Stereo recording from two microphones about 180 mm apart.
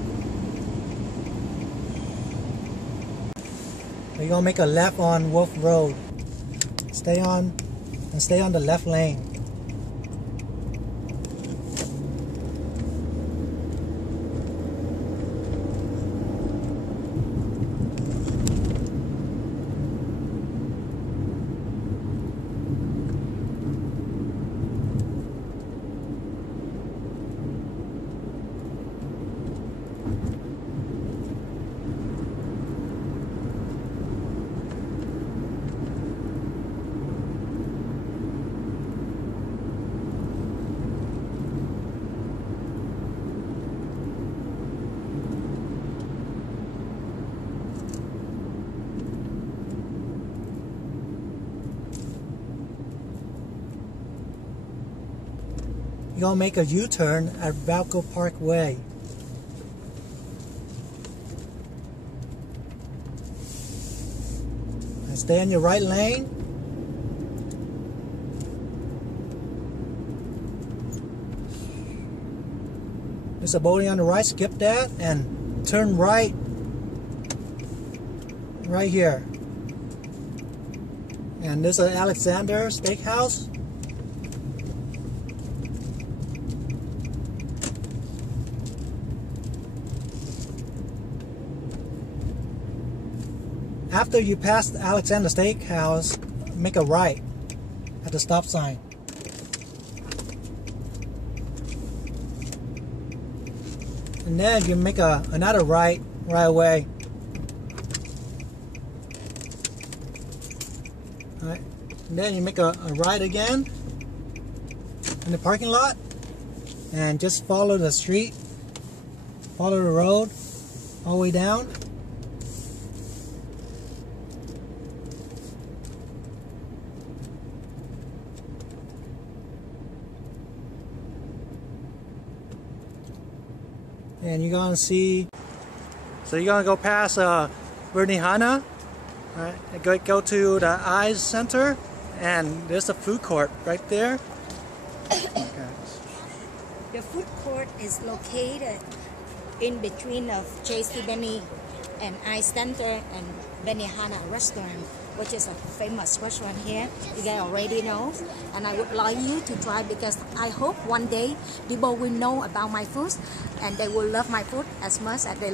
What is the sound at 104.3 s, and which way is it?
Speech, 25° left (ahead or behind).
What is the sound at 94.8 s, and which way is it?
Speech, 25° left (ahead or behind).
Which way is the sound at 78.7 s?
25° left (ahead or behind).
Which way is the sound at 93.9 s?
20° left (ahead or behind).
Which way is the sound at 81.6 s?
25° left (ahead or behind).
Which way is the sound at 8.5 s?
20° left (ahead or behind).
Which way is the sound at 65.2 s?
20° left (ahead or behind).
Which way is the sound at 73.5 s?
20° left (ahead or behind).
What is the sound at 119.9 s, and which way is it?
Speech, 55° left (ahead or behind).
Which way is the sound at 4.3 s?
20° left (ahead or behind).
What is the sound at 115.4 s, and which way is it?
Speech, 20° left (ahead or behind).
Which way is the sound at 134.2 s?
25° left (ahead or behind).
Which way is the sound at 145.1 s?
40° right (ahead or behind).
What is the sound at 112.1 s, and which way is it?
Speech, 15° left (ahead or behind).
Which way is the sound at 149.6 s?
40° left (ahead or behind).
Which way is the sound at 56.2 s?
20° left (ahead or behind).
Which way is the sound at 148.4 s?
45° left (ahead or behind).